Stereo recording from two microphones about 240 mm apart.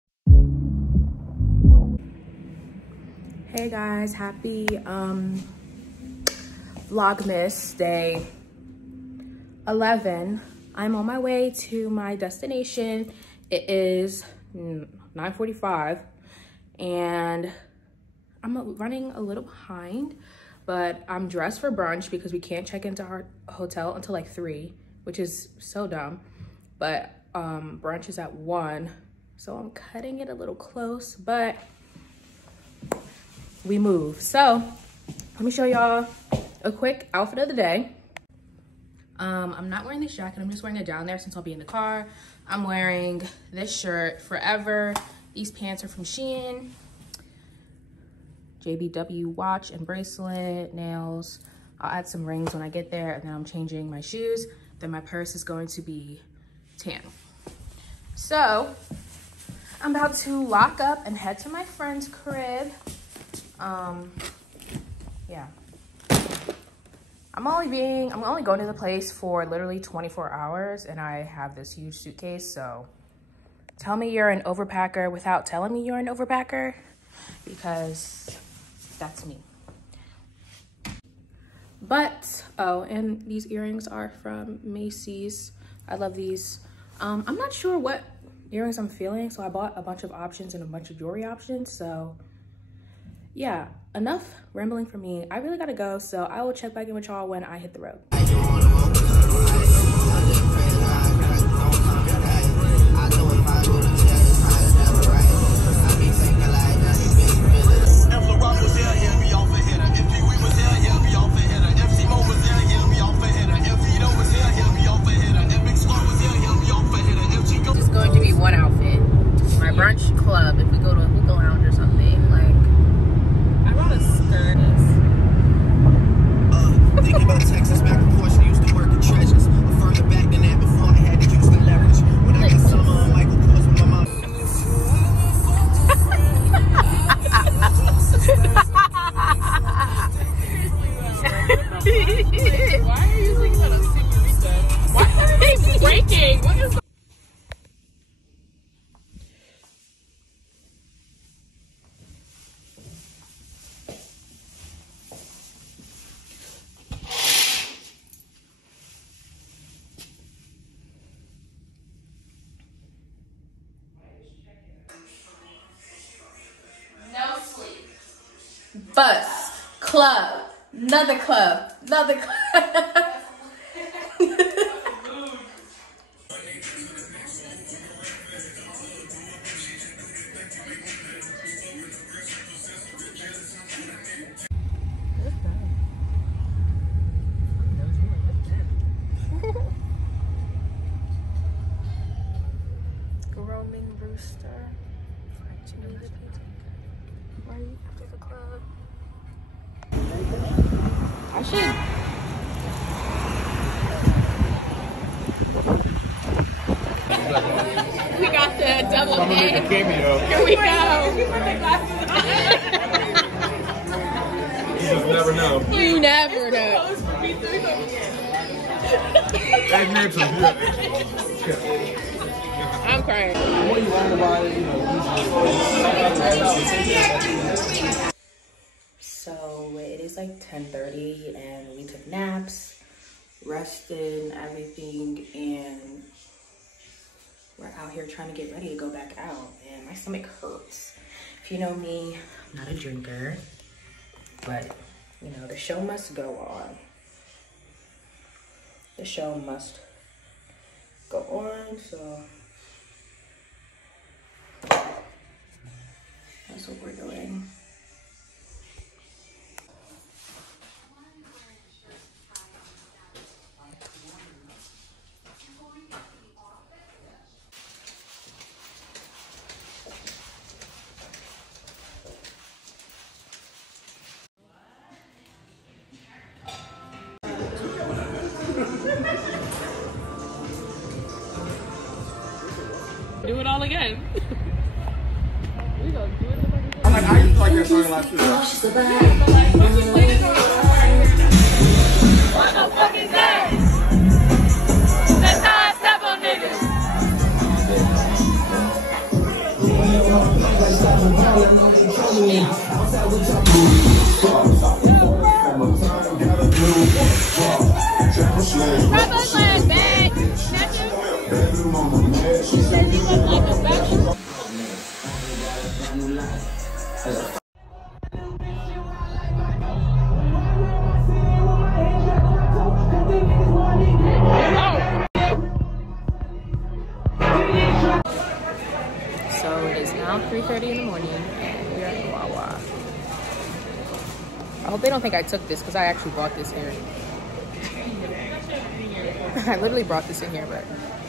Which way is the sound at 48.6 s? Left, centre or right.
Centre.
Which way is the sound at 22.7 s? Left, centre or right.
Centre.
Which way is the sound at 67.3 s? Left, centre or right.
Centre.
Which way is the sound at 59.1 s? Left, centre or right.
Centre.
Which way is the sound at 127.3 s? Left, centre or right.
Centre.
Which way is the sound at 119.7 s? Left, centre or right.
Centre.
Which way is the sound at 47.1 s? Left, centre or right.
Centre.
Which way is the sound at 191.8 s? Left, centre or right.
Centre.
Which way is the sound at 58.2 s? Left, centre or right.
Centre.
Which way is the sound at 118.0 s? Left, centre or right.
Centre.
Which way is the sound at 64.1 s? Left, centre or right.
Right.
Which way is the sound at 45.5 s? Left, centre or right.
Centre.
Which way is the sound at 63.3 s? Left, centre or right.
Centre.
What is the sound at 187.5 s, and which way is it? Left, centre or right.
Vehicle, centre.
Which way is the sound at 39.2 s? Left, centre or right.
Centre.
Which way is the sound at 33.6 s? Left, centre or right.
Centre.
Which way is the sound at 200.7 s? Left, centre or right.
Centre.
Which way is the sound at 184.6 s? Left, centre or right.
Centre.